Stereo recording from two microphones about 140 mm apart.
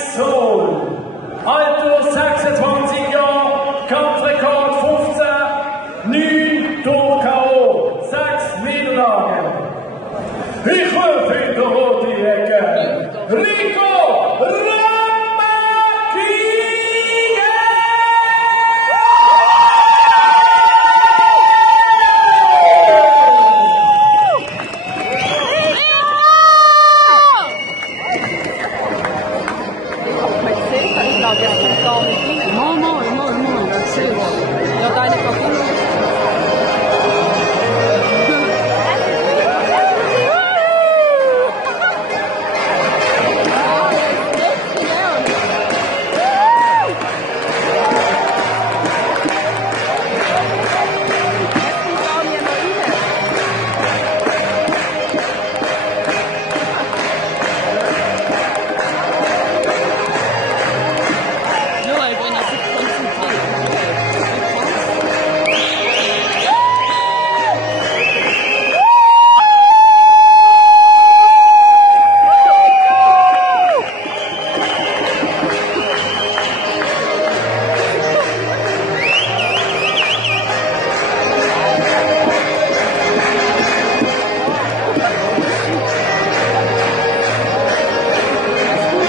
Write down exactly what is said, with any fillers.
So, Alter sechsundzwanzig Jahre, Kampfrekord fünfzehn, neun durch K O, sechs Niederlagen. Ich rufe in der roten Ecke, Rico Ramacki! No, no, no, no, no, that's it. Ja, deine Verbindung.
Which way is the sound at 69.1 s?
30° right (ahead or behind).